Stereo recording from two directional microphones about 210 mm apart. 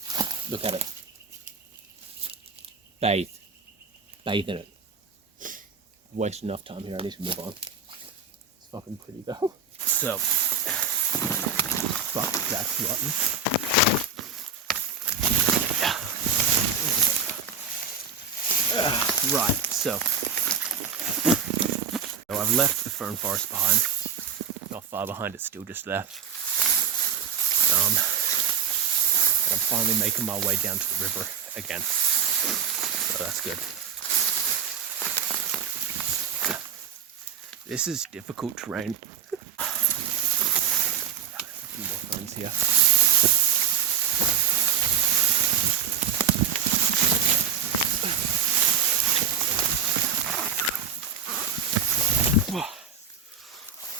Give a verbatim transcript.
Look at it. Bathe. Bathe in it. I've wasted enough time here. I need to move on. It's fucking pretty though. So, fuck Jack's rotten. Uh, right, so. So I've left the fern forest behind. Not far behind, it's still just there. Um, I'm finally making my way down to the river again. So that's good. This is difficult terrain. A few more ferns here.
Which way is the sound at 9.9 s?
5° left (ahead or behind).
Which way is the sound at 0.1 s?
20° right (ahead or behind).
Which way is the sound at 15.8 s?
Centre (ahead or behind).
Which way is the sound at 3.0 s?
30° right (ahead or behind).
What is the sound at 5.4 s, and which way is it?
Sniff, 40° right (ahead or behind).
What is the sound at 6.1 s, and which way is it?
Speech, 30° right (ahead or behind).